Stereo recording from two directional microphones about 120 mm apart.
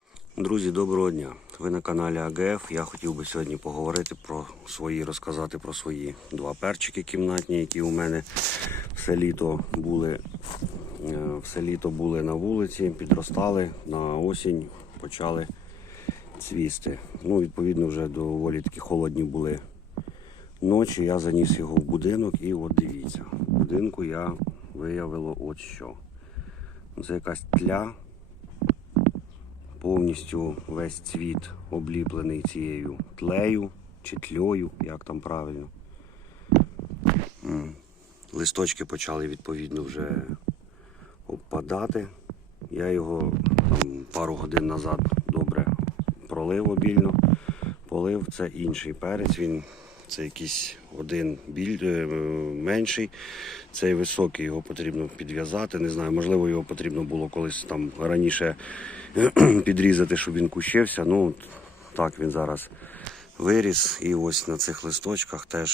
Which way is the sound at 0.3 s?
5° right (ahead or behind).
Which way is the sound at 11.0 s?
20° left (ahead or behind).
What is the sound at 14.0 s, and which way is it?
Speech, 55° left (ahead or behind).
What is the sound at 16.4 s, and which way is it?
Speech, 20° left (ahead or behind).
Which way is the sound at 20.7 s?
30° left (ahead or behind).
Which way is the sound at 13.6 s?
35° left (ahead or behind).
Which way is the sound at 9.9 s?
35° left (ahead or behind).